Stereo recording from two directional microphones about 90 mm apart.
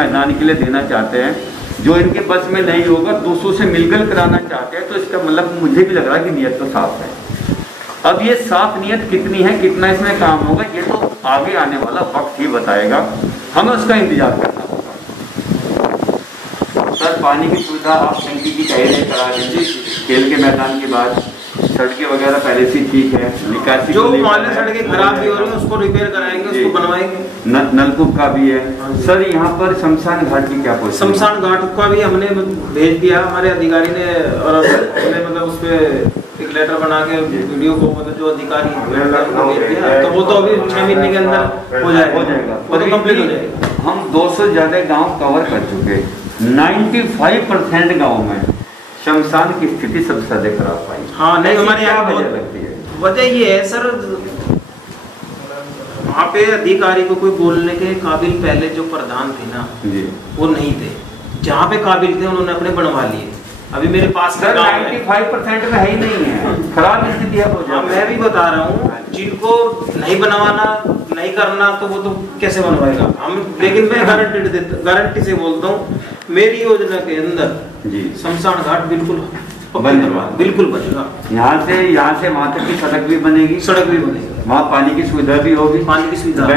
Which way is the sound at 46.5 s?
15° left (ahead or behind).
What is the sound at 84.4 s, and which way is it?
A man's voice, 15° left (ahead or behind).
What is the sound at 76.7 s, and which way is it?
A man's voice, 5° right (ahead or behind).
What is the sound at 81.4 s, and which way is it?
A man's voice, 15° left (ahead or behind).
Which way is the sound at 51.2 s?
Centre (ahead or behind).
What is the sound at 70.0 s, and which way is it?
Speech, centre (ahead or behind).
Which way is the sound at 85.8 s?
Centre (ahead or behind).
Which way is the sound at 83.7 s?
Centre (ahead or behind).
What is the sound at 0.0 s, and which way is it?
Speech, 15° left (ahead or behind).